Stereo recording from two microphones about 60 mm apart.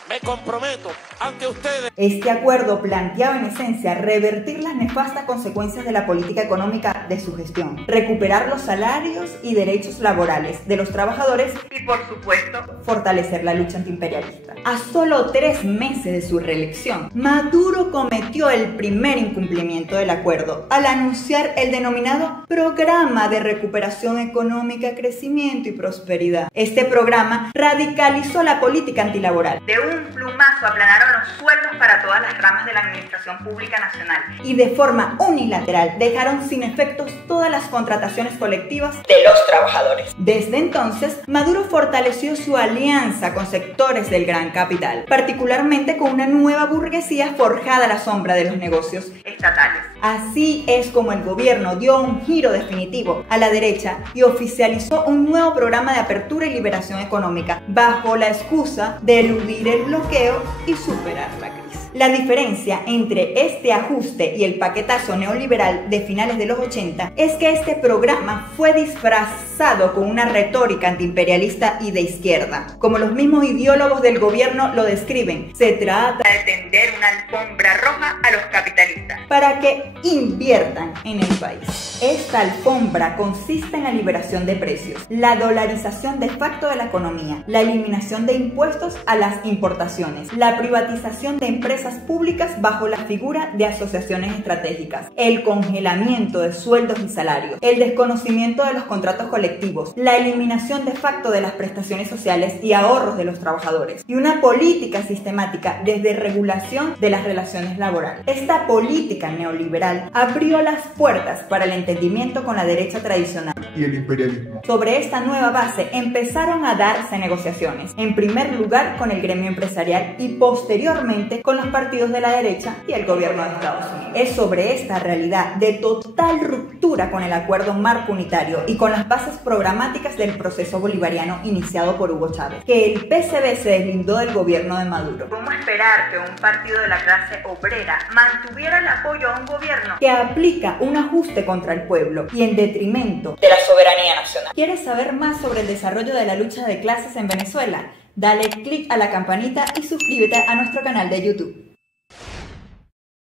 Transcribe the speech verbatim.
Me comprometo ante ustedes. Este acuerdo planteaba en esencia revertir las nefastas consecuencias de la política económica de su gestión, recuperar los salarios y derechos laborales de los trabajadores y, por supuesto, fortalecer la lucha antiimperialista. A solo tres meses de su reelección, Maduro cometió el primer incumplimiento del acuerdo al anunciar el denominado Programa de Recuperación Económica, Crecimiento y Prosperidad. Este programa radicalizó la política antilaboral. De un plumazo aplanaron los sueldos para todas las ramas de la administración pública nacional y de forma unilateral dejaron sin efectos todas las contrataciones colectivas de los trabajadores. Desde entonces, Maduro fortaleció su alianza con sectores del gran capital, particularmente con una nueva burguesía forjada a la sombra de los negocios estatales. Así es como el gobierno dio un giro definitivo a la derecha y oficializó un nuevo programa de apertura y liberación económica bajo la excusa de eludir el bloqueo y superar la crisis. La diferencia entre este ajuste y el paquetazo neoliberal de finales de los ochenta es que este programa fue disfrazado con una retórica antiimperialista y de izquierda. Como los mismos ideólogos del gobierno lo describen, se trata de tender una alfombra roja a los capitalistas para que inviertan en el país. Esta alfombra consiste en la liberación de precios, la dolarización de facto de la economía, la eliminación de impuestos a las importaciones, la privatización de empresas públicas bajo la figura de asociaciones estratégicas, el congelamiento de sueldos y salarios, el desconocimiento de los contratos colectivos, la eliminación de facto de las prestaciones sociales y ahorros de los trabajadores y una política sistemática de desregulación de las relaciones laborales. Esta política neoliberal abrió las puertas para el entendimiento con la derecha tradicional y el imperialismo. Sobre esta nueva base empezaron a darse negociaciones, en primer lugar con el gremio empresarial y posteriormente con los partidos de la derecha y el gobierno de Estados Unidos. Es sobre esta realidad de total ruptura con el acuerdo marco unitario y con las bases programáticas del proceso bolivariano iniciado por Hugo Chávez que el P S B se deslindó del gobierno de Maduro. ¿Cómo esperar que un partido de la clase obrera mantuviera el apoyo a un gobierno que aplica un ajuste contra el pueblo y en detrimento de la soberanía nacional? ¿Quieres saber más sobre el desarrollo de la lucha de clases en Venezuela? Dale click a la campanita y suscríbete a nuestro canal de YouTube.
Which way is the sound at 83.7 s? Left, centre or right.
Right.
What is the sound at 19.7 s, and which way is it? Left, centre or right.
Speech, centre.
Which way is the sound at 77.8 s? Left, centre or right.
Centre.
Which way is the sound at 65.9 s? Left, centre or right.
Centre.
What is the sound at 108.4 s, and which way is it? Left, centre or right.
Speech, right.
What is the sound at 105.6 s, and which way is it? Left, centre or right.
Speech, right.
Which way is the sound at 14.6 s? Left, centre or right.
Centre.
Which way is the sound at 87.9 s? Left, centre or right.
Right.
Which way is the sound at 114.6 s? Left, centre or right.
Right.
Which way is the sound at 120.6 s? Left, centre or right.
Right.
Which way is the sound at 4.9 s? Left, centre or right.
Right.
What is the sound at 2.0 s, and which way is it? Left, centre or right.
Speech, right.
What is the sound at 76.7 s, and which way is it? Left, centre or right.
A man's voice, left.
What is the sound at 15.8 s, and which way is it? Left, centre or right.
A woman's voice, centre.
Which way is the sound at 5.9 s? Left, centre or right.
Right.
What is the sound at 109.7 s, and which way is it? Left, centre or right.
A woman's voice, right.